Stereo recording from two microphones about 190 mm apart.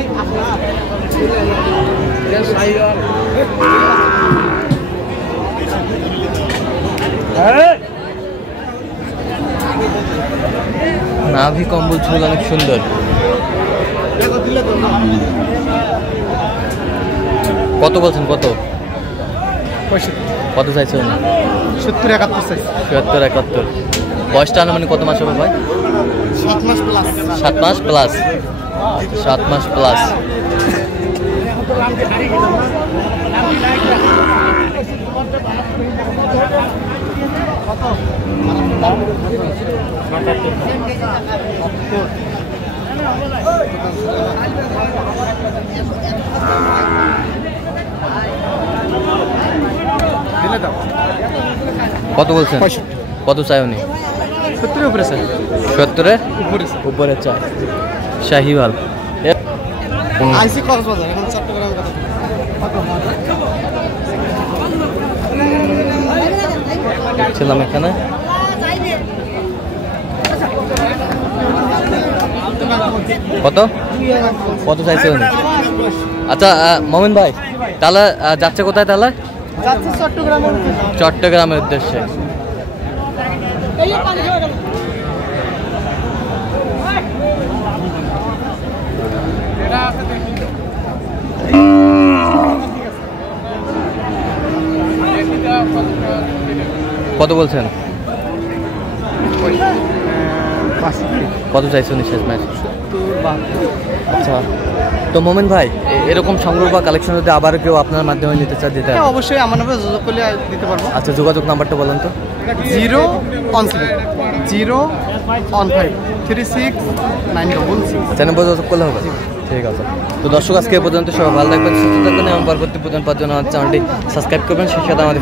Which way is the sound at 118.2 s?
15° right (ahead or behind).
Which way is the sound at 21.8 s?
Centre (ahead or behind).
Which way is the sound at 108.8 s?
5° right (ahead or behind).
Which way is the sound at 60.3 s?
20° left (ahead or behind).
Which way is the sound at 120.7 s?
10° right (ahead or behind).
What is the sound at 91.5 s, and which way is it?
Wild animals, 15° left (ahead or behind).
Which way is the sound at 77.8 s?
Centre (ahead or behind).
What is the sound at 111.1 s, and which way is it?
Speech, 15° right (ahead or behind).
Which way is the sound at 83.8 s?
35° right (ahead or behind).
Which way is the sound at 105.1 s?
20° right (ahead or behind).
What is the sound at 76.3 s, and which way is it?
Speech, centre (ahead or behind).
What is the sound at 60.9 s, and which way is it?
Speech, 35° left (ahead or behind).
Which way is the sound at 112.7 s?
Centre (ahead or behind).